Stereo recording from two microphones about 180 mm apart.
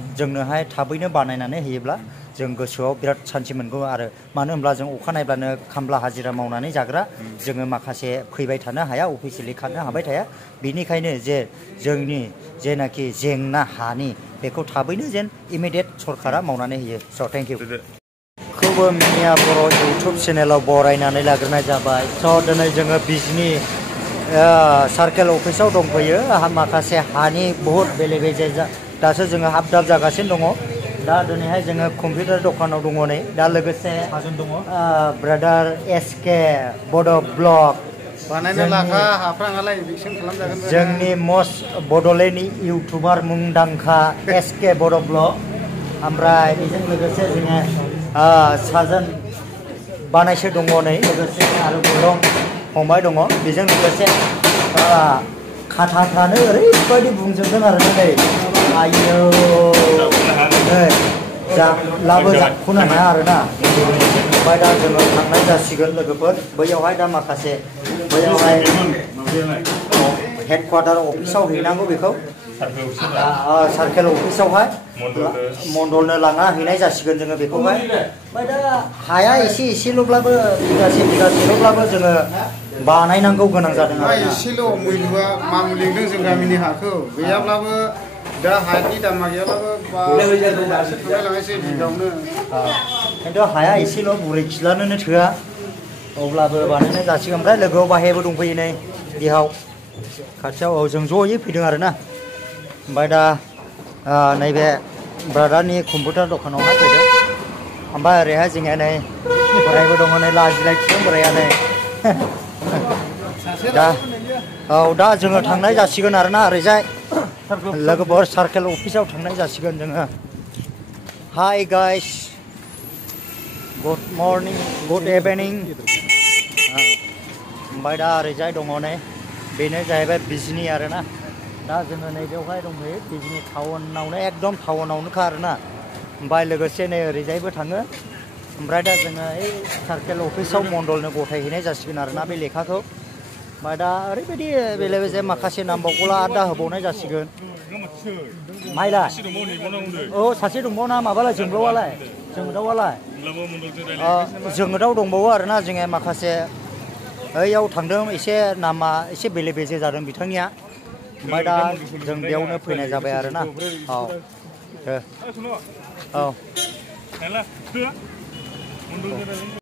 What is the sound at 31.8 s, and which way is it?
Speech, 10° left (ahead or behind).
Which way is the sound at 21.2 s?
5° left (ahead or behind).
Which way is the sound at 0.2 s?
5° left (ahead or behind).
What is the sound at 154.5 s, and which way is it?
A man's voice, 5° left (ahead or behind).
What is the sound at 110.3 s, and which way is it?
Music, 10° left (ahead or behind).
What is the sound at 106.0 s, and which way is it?
Speech, centre (ahead or behind).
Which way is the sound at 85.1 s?
20° right (ahead or behind).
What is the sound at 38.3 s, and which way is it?
A man's voice, 10° right (ahead or behind).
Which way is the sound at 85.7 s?
10° right (ahead or behind).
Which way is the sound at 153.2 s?
40° right (ahead or behind).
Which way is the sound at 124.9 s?
Centre (ahead or behind).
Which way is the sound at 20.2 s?
5° left (ahead or behind).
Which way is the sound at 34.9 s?
10° left (ahead or behind).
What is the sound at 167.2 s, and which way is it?
Speech, 60° right (ahead or behind).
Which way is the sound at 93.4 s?
5° left (ahead or behind).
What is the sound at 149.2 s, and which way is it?
A man's voice, 55° right (ahead or behind).